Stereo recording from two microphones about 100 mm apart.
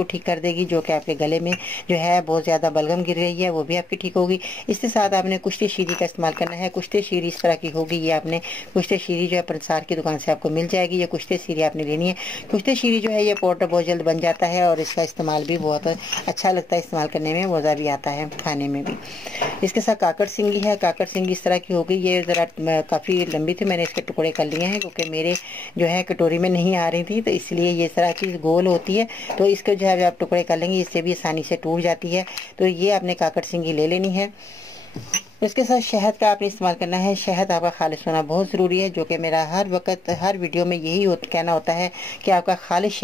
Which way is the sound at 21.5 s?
15° left (ahead or behind).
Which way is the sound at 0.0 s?
15° left (ahead or behind).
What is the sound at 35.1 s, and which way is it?
Speech, 40° left (ahead or behind).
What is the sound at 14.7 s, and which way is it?
Speech, 40° left (ahead or behind).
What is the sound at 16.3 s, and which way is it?
Speech, 35° left (ahead or behind).